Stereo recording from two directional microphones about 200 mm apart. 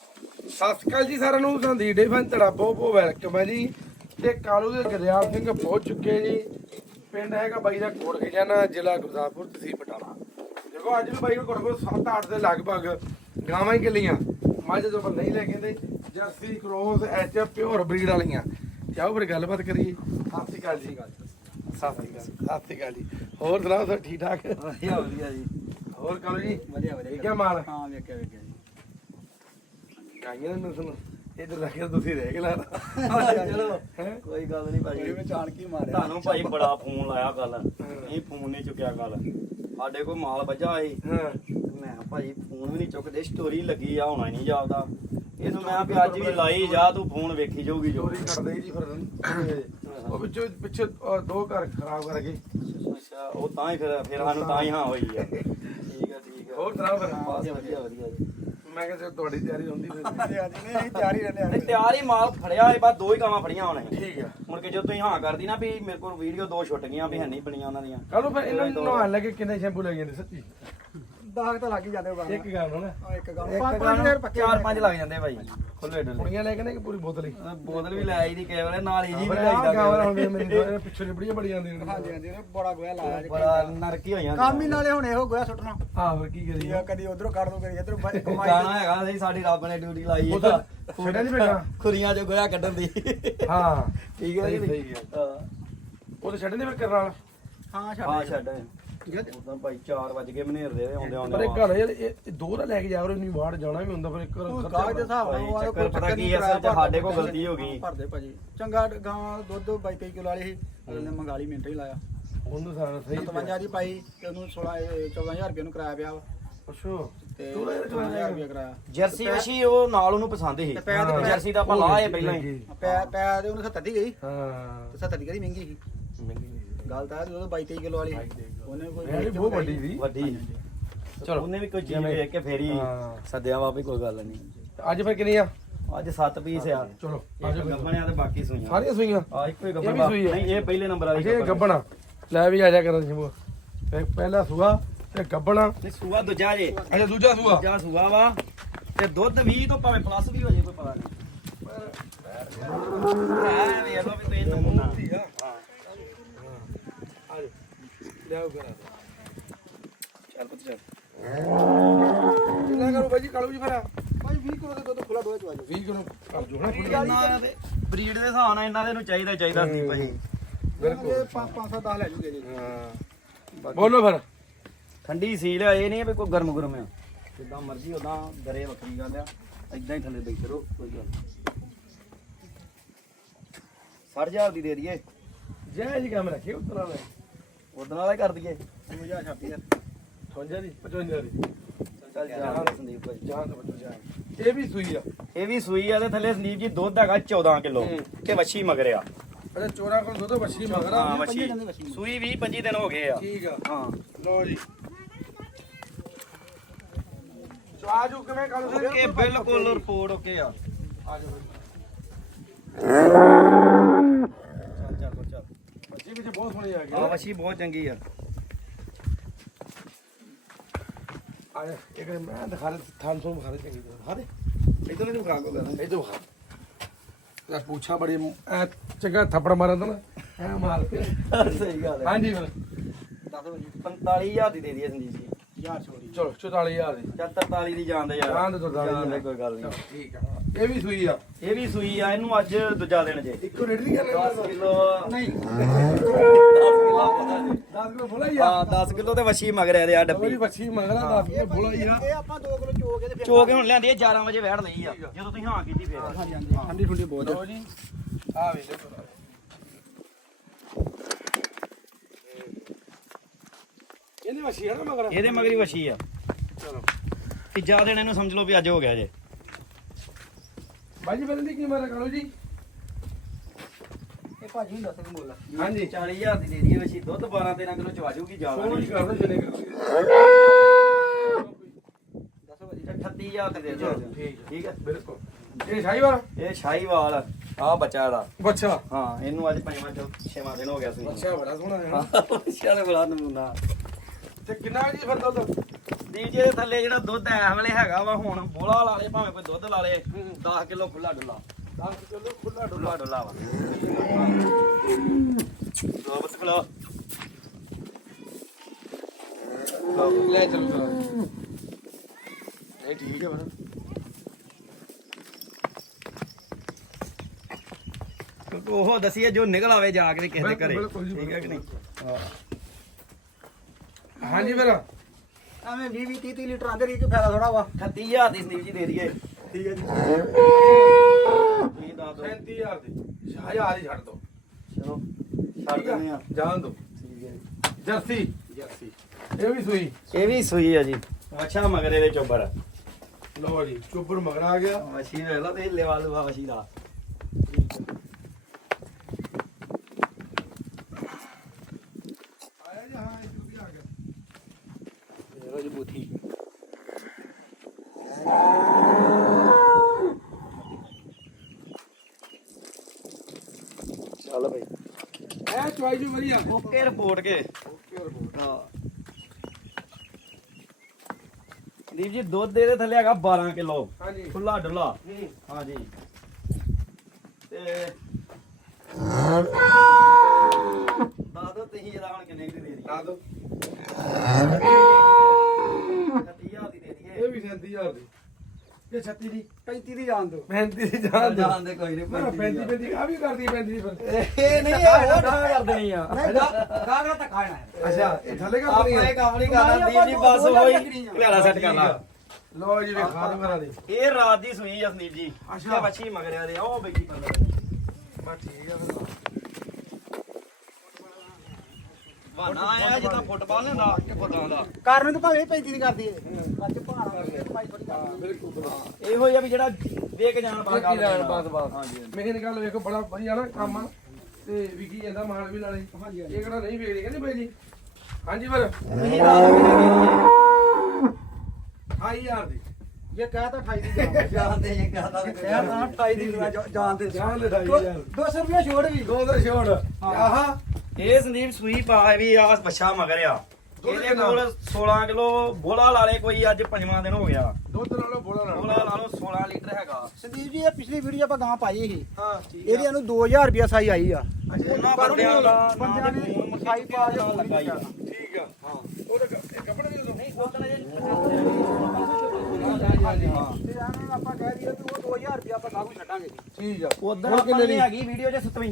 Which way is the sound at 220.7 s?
5° right (ahead or behind).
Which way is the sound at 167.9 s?
25° right (ahead or behind).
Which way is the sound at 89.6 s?
20° right (ahead or behind).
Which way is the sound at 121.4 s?
20° right (ahead or behind).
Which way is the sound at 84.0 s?
20° right (ahead or behind).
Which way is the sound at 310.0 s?
25° left (ahead or behind).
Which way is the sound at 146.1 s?
50° right (ahead or behind).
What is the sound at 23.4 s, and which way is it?
A man's voice, centre (ahead or behind).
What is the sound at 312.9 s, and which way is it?
A man's voice, 25° left (ahead or behind).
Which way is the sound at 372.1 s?
25° left (ahead or behind).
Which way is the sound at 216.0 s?
35° right (ahead or behind).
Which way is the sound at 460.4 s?
45° left (ahead or behind).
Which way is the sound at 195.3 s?
10° right (ahead or behind).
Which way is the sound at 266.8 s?
10° right (ahead or behind).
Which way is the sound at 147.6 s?
55° right (ahead or behind).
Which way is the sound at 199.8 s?
15° left (ahead or behind).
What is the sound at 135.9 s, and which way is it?
Speech, 15° right (ahead or behind).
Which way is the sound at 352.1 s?
5° right (ahead or behind).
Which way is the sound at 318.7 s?
50° right (ahead or behind).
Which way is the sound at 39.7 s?
5° right (ahead or behind).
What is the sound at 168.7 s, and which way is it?
A man's voice, centre (ahead or behind).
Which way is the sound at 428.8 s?
40° right (ahead or behind).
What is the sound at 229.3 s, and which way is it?
A man's voice, 5° right (ahead or behind).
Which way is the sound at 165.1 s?
25° right (ahead or behind).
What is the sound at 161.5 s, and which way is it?
Roaring cats, 40° right (ahead or behind).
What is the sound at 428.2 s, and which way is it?
A man's voice, centre (ahead or behind).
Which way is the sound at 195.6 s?
Centre (ahead or behind).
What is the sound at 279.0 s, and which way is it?
Livestock, centre (ahead or behind).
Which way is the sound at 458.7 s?
50° left (ahead or behind).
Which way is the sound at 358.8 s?
55° left (ahead or behind).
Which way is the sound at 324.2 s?
50° right (ahead or behind).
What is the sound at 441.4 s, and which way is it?
Speech, 45° left (ahead or behind).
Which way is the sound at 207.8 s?
Centre (ahead or behind).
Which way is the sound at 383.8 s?
30° right (ahead or behind).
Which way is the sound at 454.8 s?
40° left (ahead or behind).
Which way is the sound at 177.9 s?
Centre (ahead or behind).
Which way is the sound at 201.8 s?
Centre (ahead or behind).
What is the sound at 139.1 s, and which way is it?
A man's voice, 5° right (ahead or behind).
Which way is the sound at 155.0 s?
50° right (ahead or behind).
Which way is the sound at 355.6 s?
Centre (ahead or behind).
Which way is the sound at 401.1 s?
40° left (ahead or behind).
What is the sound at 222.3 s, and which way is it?
Speech, 15° right (ahead or behind).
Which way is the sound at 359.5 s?
25° left (ahead or behind).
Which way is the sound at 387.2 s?
Centre (ahead or behind).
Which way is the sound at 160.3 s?
50° right (ahead or behind).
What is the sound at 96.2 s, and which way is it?
Speech, centre (ahead or behind).